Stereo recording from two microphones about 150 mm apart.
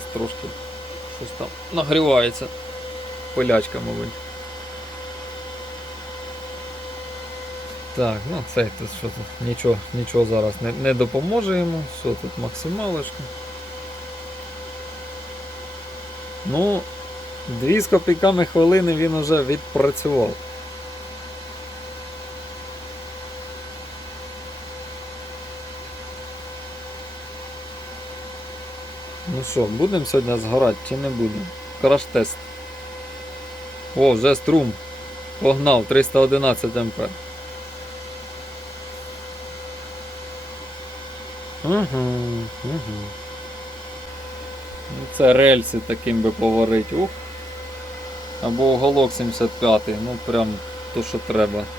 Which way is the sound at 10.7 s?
5° left (ahead or behind).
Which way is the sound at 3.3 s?
10° left (ahead or behind).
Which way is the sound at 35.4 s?
5° left (ahead or behind).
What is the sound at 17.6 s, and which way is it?
Speech, 15° left (ahead or behind).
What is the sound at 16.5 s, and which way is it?
Speech, 15° left (ahead or behind).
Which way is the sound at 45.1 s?
10° right (ahead or behind).